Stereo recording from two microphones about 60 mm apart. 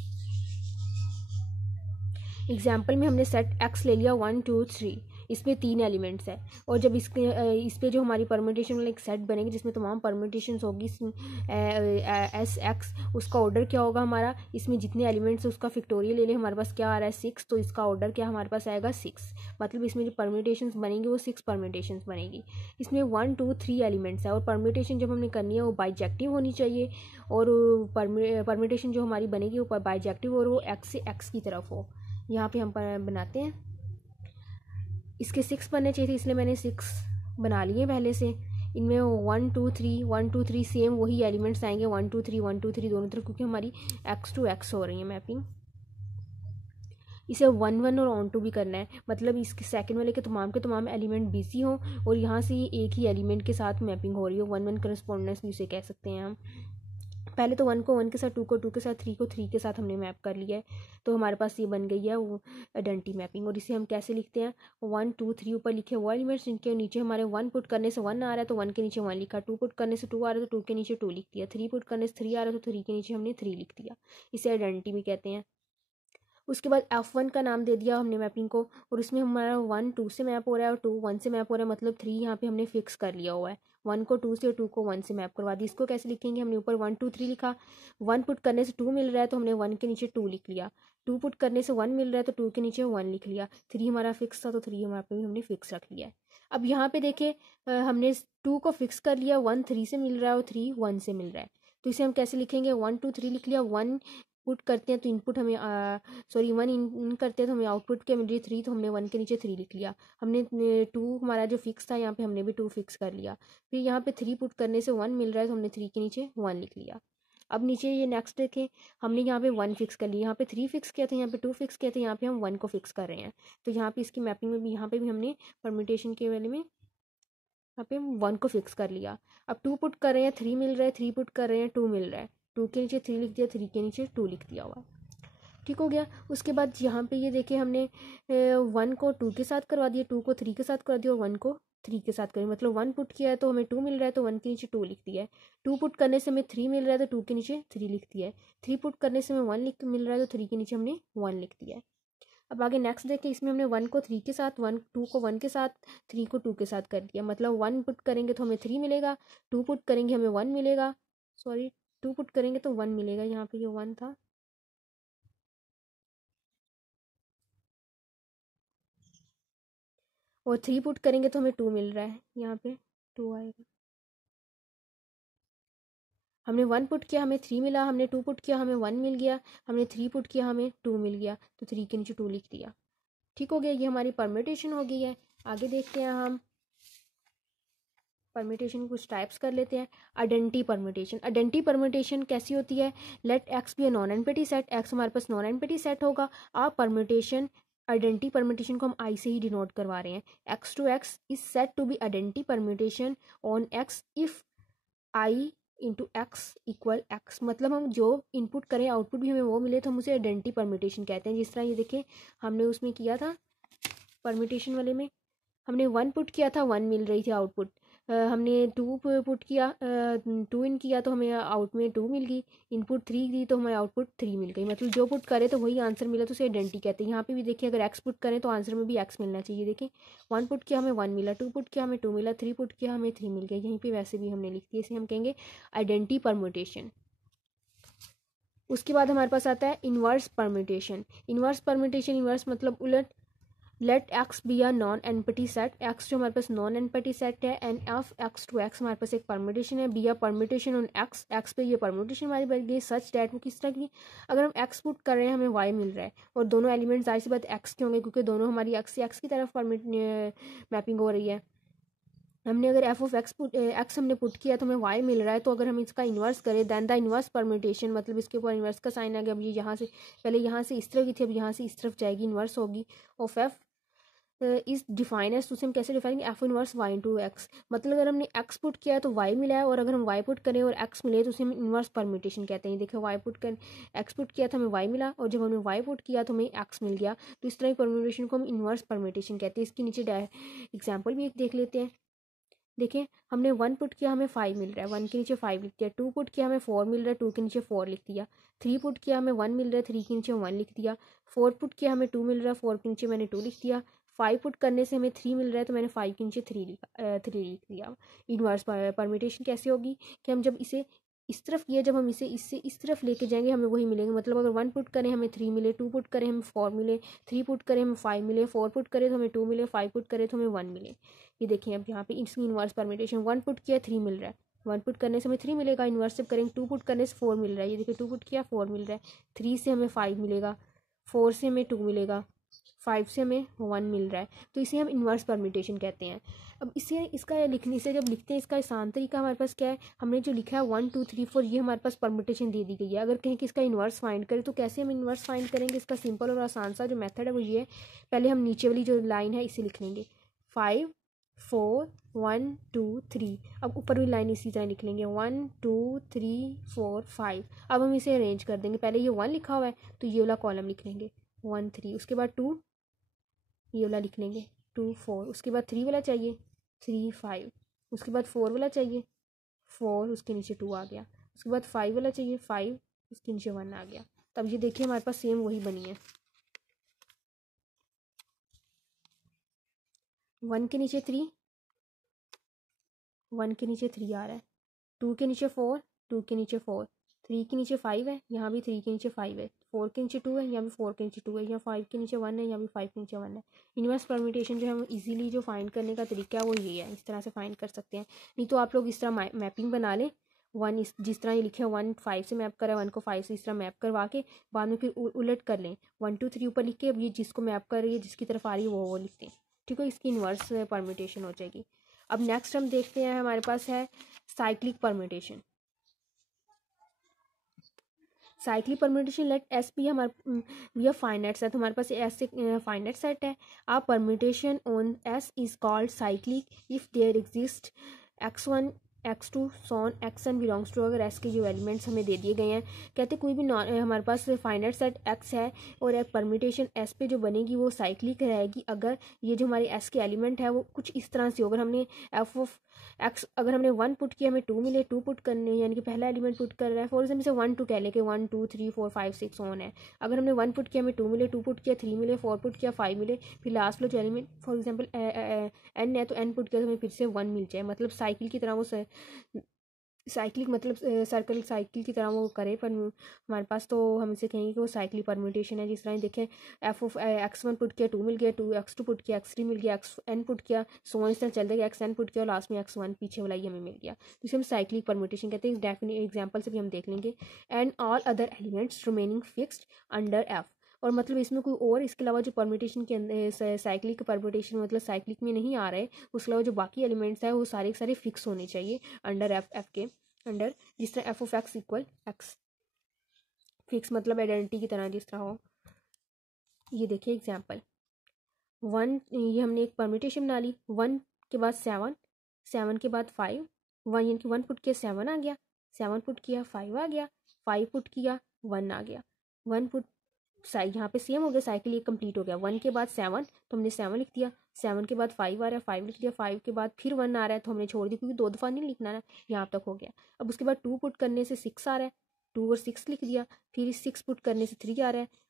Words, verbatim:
Example में हमने set x ले लिया वन टू थ्री, इस पे तीन एलिमेंट्स है, और जब इसके इस पे जो हमारी परम्यूटेशन वाला एक सेट बनेगी जिसमें तमाम परम्यूटेशंस होगी एस एक्स, उसका ऑर्डर क्या होगा हमारा, इसमें जितने एलिमेंट्स उसका फैक्टोरियल ले लें, हमारे पास क्या आ रहा है सिक्स, तो इसका ऑर्डर क्या हमारे पास आएगा सिक्स, मतलब इसमें जो परम्यूटेशंस बनेंगी वो सिक्स परम्यूटेशंस बनेगी। इसमें वन टू थ्री एलिमेंट्स है और परम्यूटेशन जब हमने करनी है वो बाइजेक्टिव होनी चाहिए, और परम्यूटेशन जो हमारी बनेगी वो बाइजेक्टिव और वो एक्स से एक्स की तरफ हो। यहाँ पे हम बनाते हैं, इसके सिक्स बनने चाहिए थे इसलिए मैंने सिक्स बना लिए पहले से। इनमें one two three one two three same वही एलिमेंट्स आएंगे, one two three one two three दोनों तरफ, क्योंकि हमारी एक्स टू एक्स हो रही है मैपिंग। इसे वन वन और ऑन टू भी करना है, मतलब इसके सेकंड वाले के तमाम के तमाम एलिमेंट बिजी हों और यहाँ से एक ही एलिमेंट के साथ मैपिंग हो रही हो, वन वन करस्पॉन्डेंस भी उसे कह सकते हैं हम। पहले तो वन को वन के साथ, टू को टू के साथ, थ्री को थ्री के साथ हमने मैप कर लिया है, तो हमारे पास ये बन गई है वो आइडेंटिटी मैपिंग। और इसे हम कैसे लिखते हैं, वन टू थ्री ऊपर लिखे वो एलिमेंट्स जिनके नीचे हमारे वन पुट करने से वन आ रहा है तो वन के नीचे वन लिखा, टू पुट करने से टू आ रहा है तो टू के नीचे टू लिख दिया, थ्री पुट करने से थ्री आ रहा है तो थ्री के नीचे हमने थ्री लिख दिया, इसे आइडेंटिटी भी कहते हैं। उसके बाद एफ वन का नाम दे दिया हमने मैपिंग को, और इसमें हमारा वन टू से मैप हो रहा है और टू वन से मैप हो रहा है, मतलब थ्री यहाँ पे हमने फिक्स कर लिया हुआ है, वन को टू से और टू को वन से मैप करवा दी। इसको कैसे लिखेंगे, हमने ऊपर वन टू थ्री लिखा, वन पुट करने से टू मिल रहा है तो हमने वन के नीचे टू लिख लिया, टू पुट करने से वन मिल रहा है तो टू के नीचे वन लिख लिया, थ्री हमारा फिक्स था तो थ्री हमारे पे भी हमने फिक्स रख लिया है। अब यहाँ पे देखें हमने टू को फिक्स कर लिया, वन थ्री से मिल रहा है और थ्री वन से मिल रहा है, तो इसे हम कैसे लिखेंगे, वन टू थ्री लिख लिया, वन पुट करते हैं तो इनपुट हमें सॉरी वन इन करते हैं तो हमें आउटपुट क्या मिल रही है थ्री, तो हमने वन के नीचे थ्री लिख लिया। हमने टू हमारा जो फिक्स था यहाँ पे हमने भी टू फिक्स कर लिया, फिर यहाँ पे थ्री पुट करने से वन मिल रहा है तो हमने थ्री के नीचे वन लिख लिया। अब नीचे ये नेक्स्ट देखें, हमने यहाँ पे वन फिक्स कर लिया, यहाँ पे थ्री फिक्स किया था, यहाँ पे टू फिक्स किया था, यहाँ पे हम वन को फिक्स कर रहे हैं, तो यहाँ पे इसकी मैपिंग में भी यहाँ पे भी हमने परम्यूटेशन के वाले में यहाँ पे वन को फिक्स कर लिया। अब टू पुट कर रहे हैं थ्री मिल रहा है, थ्री पुट कर रहे हैं टू मिल रहा है, टू के नीचे थ्री लिख दिया, थ्री के नीचे टू लिख दिया हुआ, ठीक हो गया। उसके बाद यहाँ पे ये देखें हमने वन को टू के साथ करवा दिया, टू को थ्री के साथ करवा दिया और वन को थ्री के साथ करें, मतलब वन पुट किया है तो हमें टू मिल रहा है तो वन के नीचे टू लिख दिया है, टू पुट करने से हमें थ्री मिल रहा है तो टू के नीचे थ्री लिख दिया है, थ्री पुट करने से हमें वन लिख मिल रहा है तो थ्री के नीचे हमने वन लिख दिया है। अब आगे नेक्स्ट देखें, इसमें हमने वन को थ्री के साथ, वन टू को वन के साथ, थ्री को टू के साथ कर दिया, मतलब वन पुट करेंगे तो हमें थ्री मिलेगा, टू पुट करेंगे हमें वन मिलेगा, सॉरी टू पुट करेंगे तो वन मिलेगा, यहाँ पे ये वन था, और थ्री पुट करेंगे तो हमें टू मिल रहा है, यहाँ पे टू आएगा। हमने वन पुट किया हमें थ्री मिला, हमने टू पुट किया हमें वन मिल गया, हमने थ्री पुट किया हमें टू मिल गया, तो थ्री के नीचे टू लिख दिया, ठीक हो गया। ये हमारी परम्यूटेशन हो गई है। आगे देखते हैं हम परम्यूटेशन कुछ टाइप्स कर लेते हैं। आइडेंटिटी परम्यूटेशन, आइडेंटिटी परम्यूटेशन कैसी होती है, late x B a non empty set, x हमारे पास नॉन एम्प्टी सेट होगा, आप परम्यूटेशन आइडेंटिटी परम्यूटेशन को हम आई से ही डिनोट करवा रहे हैं, x to x is set to be identity permutation on x if I into x equal x, मतलब हम जो इनपुट करें आउटपुट भी हमें वो मिले तो हम उसे आइडेंटिटी परम्यूटेशन कहते हैं। जिस तरह ये देखें हमने उसमें किया था परम्यूटेशन वाले में, हमने वन पुट किया था वन मिल रही थी आउटपुट, हमने टू पुट किया टू इन किया तो हमें आउट में टू मिल गई, इनपुट थ्री दी तो हमें आउटपुट थ्री मिल गई, मतलब जो पुट करे तो वही आंसर मिला तो उसे आइडेंटिटी कहते हैं। यहाँ पे भी देखिए अगर एक्स पुट करें तो आंसर में भी एक्स मिलना चाहिए, देखें वन पुट किया हमें वन मिला, टू पुट किया हमें टू मिला, थ्री पुट किया हमें थ्री मिल गया, यहीं पर वैसे भी हमने लिख दिया, इसे हम कहेंगे आइडेंटिटी परम्यूटेशन। उसके बाद हमारे पास आता है inverse permutation. Inverse permutation, inverse मतलब उलट, late x be a non empty set, x जो हमारे पास नॉन एम्प्टी सेट है, and F x to x हमारे पास एक परम्यूटेशन है, be a permutation on x, x पे ये परम्यूटेशन हमारी बन गई सच डैट, वो किस तरह की, अगर हम एक्स पुट कर रहे हैं हमें वाई मिल रहा है और दोनों एलिमेंट्स जाहिर सी बात एक्स के होंगे क्योंकि दोनों हमारी एक्स से एक्स की तरफ मैपिंग हो रही है। हमने अगर F of x put x हमने पुट किया तो हमें वाई मिल रहा है, तो अगर हम इसका इन्वर्स करें दैन द इन्वर्स परम्यूटेशन, मतलब इसके ऊपर इन्वर्स का साइन आ गया, अब ये यहाँ से पहले यहाँ से इस तरफ की थी अब यहाँ से इस तरफ जाएगी, इन्वर्स होगी ऑफ एफ इस डिफाइन है तो उसे हम कैसे डिफाइन करेंगे, F inverse Y into x. मतलब अगर हमने एक्स पुट किया है तो वाई मिला है, और अगर हम वाई पुट करें और एक्स मिले तो उसे हम इनवर्स परम्यूटेशन कहते हैं। देखो वाई पुट कर एक्स पुट किया था हमें वाई मिला, और जब हमने वाई पुट किया तो हमें एक्स मिल गया, तो इस तरह की परम्यूटेशन को हम इनवर्स परम्यूटेशन कहते हैं। इसके नीचे एग्जाम्पल भी एक देख लेते हैं। देखें हमने वन पुट किया हमें फाइव मिल रहा है, वन के नीचे फाइव लिख दिया। टू पुट किया हमें फोर मिल रहा है, टू के नीचे फोर लिख दिया। थ्री पुट किया हमें वन मिल रहा है, थ्री के नीचे वन लिख दिया। फोर पुट किया हमें टू मिल रहा है, फोर के नीचे मैंने टू लिख दिया। फाइव पुट करने से हमें थ्री मिल रहा है तो मैंने फाइव के नीचे थ्री लिखा थ्री लिख दिया। इनवर्स परम्यूटेशन कैसे होगी कि हम जब इसे इस तरफ किया, जब हम इसे इससे इस तरफ लेके जाएंगे हमें वही मिलेंगे। मतलब अगर वन पुट करें हमें थ्री मिले, टू पुट करें हमें फोर मिले, थ्री पुट करें हमें फाइव मिले, फोर पुट करें तो हमें टू मिले, फाइव पुट करें तो हमें वन मिले। ये देखिए अब यहाँ पे इसकी इनवर्स परम्यूटेशन, वन पुट किया थ्री मिल रहा है, वन पुट करने से हमें थ्री मिलेगा, इनवर्स जब करेंगे टू पुट करने से फोर मिल रहा है। ये देखिए टू पुट किया फोर मिल रहा है, थ्री से हमें फाइव मिलेगा, फोर से हमें टू मिलेगा, फाइव से हमें वन मिल रहा है, तो इसे हम इन्वर्स परम्यूटेशन कहते हैं। अब इसे इसका लिखने से जब लिखते हैं इसका आसान तरीका हमारे पास क्या है, हमने जो लिखा है वन टू थ्री फोर ये हमारे पास परम्यूटेशन दे दी गई है। अगर कहें कि इसका इन्वर्स फाइंड करें तो कैसे हम इन्वर्स फाइंड करेंगे, इसका सिंपल और आसान सा जो मेथड है वो ये है। पहले हम नीचे वाली जो लाइन है इसे लिख लेंगे, five four one two three. अब ऊपर वाली लाइन इसी तरह लिख लेंगे, one two three four five. अब हम इसे अरेंज कर देंगे, पहले ये वन लिखा हुआ है तो ये वाला कॉलम लिख लेंगे वन थ्री, उसके बाद टू ये वाला लिख लेंगे टू फोर, उसके बाद थ्री वाला चाहिए थ्री फाइव, उसके बाद फोर वाला चाहिए फोर, उसके नीचे टू आ गया, उसके बाद फाइव वाला चाहिए फाइव, उसके नीचे वन आ गया। तब ये देखिए हमारे पास सेम वही बनी है, वन के नीचे थ्री, वन के नीचे थ्री आ रहा है, टू के नीचे फोर, टू के नीचे फोर, थ्री के नीचे फाइव है, यहाँ भी थ्री के नीचे फाइव है, फोर के नीचे टू है, यहाँ भी फोर के नीचे टू है, यहाँ फाइव के नीचे वन है, यहाँ भी फाइव के नीचे वन है। इनवर्स परम्यूटेशन जो है हम इजीली जो फाइंड करने का तरीका है वो ये है, इस तरह से फाइंड कर सकते हैं। नहीं तो आप लोग इस तरह मैपिंग बना लें, वन इस जिस तरह ये लिखे वन फाइव से मैप करा, वन को फाइव से इस तरह मैप करवा के बाद में फिर उलट कर लें, वन टू थ्री ऊपर लिख के अब ये जिसको मैप कर रही है जिसकी तरफ आ रही है वो वो लिखते हैं, ठीक है, इसकी इन्वर्स परम्यूटेशन हो जाएगी। अब नेक्स्ट हम देखते हैं हमारे पास है cyclic permutation. Cyclic permutation late S P हमारे ये फाइनाइट सेट, हमारे पास एस से फाइनाइट सेट है। आ permutation on S is called cyclic if there exist x one x to sworn x N belongs to, अगर एस के जो elements हमें दे दिए गए हैं, कहते कोई भी नॉन हमारे पास फाइनाइट सेट एक्स है और एक परम्यूटेशन एस पे जो बनेगी वो साइक्लिक रहेगी अगर ये जो हमारे एस के एलिमेंट है वो कुछ इस तरह से हो। अगर हमने एफ ऑफ एक्स अगर हमने वन पुट किया हमें टू मिले, टू पुट करने यानी कि पहला एलिमेंट पुट कर रहा है, फॉर एग्जाम्पल से वन टू कह ले कि one two three four five six on है। अगर हमने वन पुट किया हमें टू मिले, टू पुट किया थ्री मिले, फोर पुट किया फाइव मिले, फिर लास्ट वाला जो एलिमेंट फॉर एग्जाम्पल एन है तो एन पुट किया तो हमें फिर से वन मिल जाए। मतलब साइकिल की तरह वो साइक्लिक मतलब सर्कल साइकिल की तरह वो करे, पर हमारे पास तो हम इसे कहेंगे कि वो साइक्लिक परम्यूटेशन है। जिस तरह देखें F of x one put किया टू मिल गया, टू एक्स टू पुट किया एक्स थ्री मिल गया, एक्स एन पुट किया सो इस तरह चल देगा, एक्स एन पुट किया और लास्ट में एक्स वन पीछे वाला ही हमें मिल गया, तो इसे हम साइक्लिक परम्यूटेशन कहते हैं। डेफिनेट एग्जाम्पल से भी हम देख लेंगे। And all other elements remaining fixed under F, और मतलब इसमें कोई और इसके अलावा जो परम्यूटेशन के अंदर साइक्लिक परम्यूटेशन मतलब साइक्लिक में नहीं आ रहा है, उसके अलावा जो बाकी एलिमेंट्स है वो सारे सारे फिक्स होने चाहिए अंडर एफ एफ के अंडर, जिस तरह F of x equal x fix मतलब आइडेंटिटी की तरह जिस तरह हो। ये देखिए एग्जाम्पल वन, ये हमने एक परम्यूटेशन बना ली, वन के बाद सेवन, सेवन के बाद फाइव, वन यानी कि वन पुट किया सेवन आ गया, सेवन पुट किया फाइव आ गया, फाइव पुट किया वन आ गया, वन पुट साइड यहाँ पे सेम हो गया, साइकिल ये कंप्लीट हो गया। वन के बाद सेवन तो हमने सेवन लिख दिया, सेवन के बाद फाइव आ रहा है फाइव लिख दिया, फाइव के बाद फिर वन आ रहा है तो हमने छोड़ दी क्योंकि दो दफ़ा नहीं लिखना है, यहाँ तक हो गया। अब उसके बाद टू पुट करने से सिक्स आ रहा है, टू और सिक्स लिख दिया, फिर सिक्स पुट करने से थ्री आ रहा है,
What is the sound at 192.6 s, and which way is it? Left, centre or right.
Speech, right.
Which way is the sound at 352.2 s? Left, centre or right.
Right.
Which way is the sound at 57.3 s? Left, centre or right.
Right.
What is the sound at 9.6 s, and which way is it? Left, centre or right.
A woman's voice, right.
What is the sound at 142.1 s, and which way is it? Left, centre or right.
Speech, right.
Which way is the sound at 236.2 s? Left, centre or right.
Centre.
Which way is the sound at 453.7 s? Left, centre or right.
Right.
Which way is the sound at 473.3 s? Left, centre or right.
Right.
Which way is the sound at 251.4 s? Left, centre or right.
Right.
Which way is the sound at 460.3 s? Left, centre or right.
Right.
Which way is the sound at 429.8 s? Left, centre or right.
Right.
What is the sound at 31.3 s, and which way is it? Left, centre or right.
A woman's voice, right.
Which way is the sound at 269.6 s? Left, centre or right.
Right.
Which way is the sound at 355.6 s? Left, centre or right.
Right.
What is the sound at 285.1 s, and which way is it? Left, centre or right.
Speech, right.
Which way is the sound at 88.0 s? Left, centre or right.
Right.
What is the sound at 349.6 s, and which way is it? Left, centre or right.
A woman's voice, right.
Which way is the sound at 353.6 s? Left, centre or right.
Right.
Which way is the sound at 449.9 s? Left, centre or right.
Right.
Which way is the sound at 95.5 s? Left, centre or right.
Right.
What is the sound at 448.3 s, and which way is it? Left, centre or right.
Speech, right.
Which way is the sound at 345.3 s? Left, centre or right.
Right.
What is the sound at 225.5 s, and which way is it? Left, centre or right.
Speech, right.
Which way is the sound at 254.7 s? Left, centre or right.
Right.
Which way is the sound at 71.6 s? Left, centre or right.
Centre.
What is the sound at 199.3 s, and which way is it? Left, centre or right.
Speech, right.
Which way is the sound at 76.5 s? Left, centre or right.
Right.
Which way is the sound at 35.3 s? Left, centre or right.
Right.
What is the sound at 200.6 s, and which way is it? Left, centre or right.
Speech, right.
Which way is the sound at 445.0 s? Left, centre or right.
Right.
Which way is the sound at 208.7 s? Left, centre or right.
Right.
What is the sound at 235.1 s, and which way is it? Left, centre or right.
Speech, right.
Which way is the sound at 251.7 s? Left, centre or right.
Right.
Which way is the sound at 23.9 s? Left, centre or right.
Right.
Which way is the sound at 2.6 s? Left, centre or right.
Right.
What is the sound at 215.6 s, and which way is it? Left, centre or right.
Speech, right.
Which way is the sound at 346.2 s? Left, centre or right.
Right.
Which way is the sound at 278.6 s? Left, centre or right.
Right.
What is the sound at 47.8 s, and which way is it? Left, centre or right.
Speech, right.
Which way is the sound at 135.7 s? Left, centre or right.
Right.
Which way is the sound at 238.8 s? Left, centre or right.
Right.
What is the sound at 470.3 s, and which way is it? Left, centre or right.
A woman's voice, right.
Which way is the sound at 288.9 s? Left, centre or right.
Right.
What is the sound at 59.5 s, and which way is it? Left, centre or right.
Speech, right.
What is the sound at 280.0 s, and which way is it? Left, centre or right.
Speech, right.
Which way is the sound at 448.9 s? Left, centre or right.
Right.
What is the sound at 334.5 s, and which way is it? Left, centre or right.
Speech, right.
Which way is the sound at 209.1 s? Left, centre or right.
Right.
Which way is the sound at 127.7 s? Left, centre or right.
Right.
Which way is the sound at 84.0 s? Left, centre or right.
Right.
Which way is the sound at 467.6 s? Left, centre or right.
Right.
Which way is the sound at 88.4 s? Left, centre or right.
Right.